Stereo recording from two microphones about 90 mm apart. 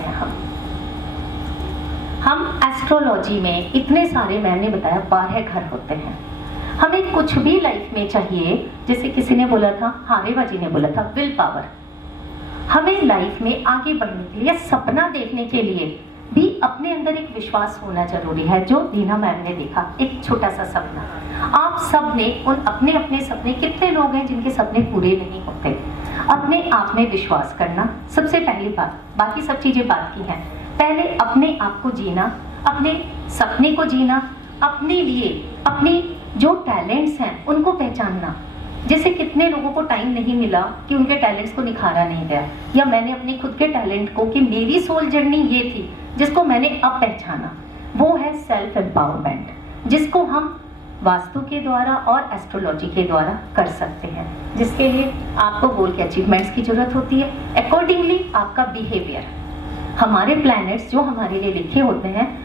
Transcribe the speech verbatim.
हम हम एस्ट्रोलॉजी में इतने सारे, मैंने बताया बारह घर होते हैं। हमें कुछ भी लाइफ में चाहिए, जैसे किसी ने बोला था, हाँ रेवा जी ने बोला था, विल पावर। हमें लाइफ में आगे बढ़ने के लिए, सपना देखने के लिए भी अपने अंदर एक विश्वास होना जरूरी है। जो दीना मैम ने देखा, एक छोटा सा सपना, आप सब ने उन अपने अपने सपने, कितने लोग हैं जिनके सपने पूरे नहीं होते, अपने आप में विश्वास करना सबसे पहली बात। बाकी सब चीजें बात की हैं। पहले अपने आप को जीना, अपने सपने को जीना, अपने लिए अपनी जो टैलेंट्स हैं उनको पहचानना। जैसे कितने लोगों को टाइम नहीं मिला कि उनके टैलेंट्स को निखारा नहीं गया, या मैंने अपने खुद के टैलेंट को, कि मेरी सोल जर्नी ये थी जिसको मैंने अब पहचाना, वो है सेल्फ एम्पावरमेंट, जिसको हम वास्तु के द्वारा और एस्ट्रोलॉजी के द्वारा कर सकते हैं, जिसके लिए आपको गोल के अचीवमेंट्स की जरूरत होती है। अकॉर्डिंगली आपका बिहेवियर, हमारे प्लैनेट्स जो हमारे लिए लिखे होते हैं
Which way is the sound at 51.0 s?
35° right (ahead or behind).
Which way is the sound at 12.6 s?
40° right (ahead or behind).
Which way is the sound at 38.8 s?
40° right (ahead or behind).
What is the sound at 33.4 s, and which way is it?
A woman's voice, 35° right (ahead or behind).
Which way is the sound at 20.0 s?
45° right (ahead or behind).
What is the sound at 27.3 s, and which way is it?
A woman's voice, 50° right (ahead or behind).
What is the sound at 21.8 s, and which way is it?
A woman's voice, 40° right (ahead or behind).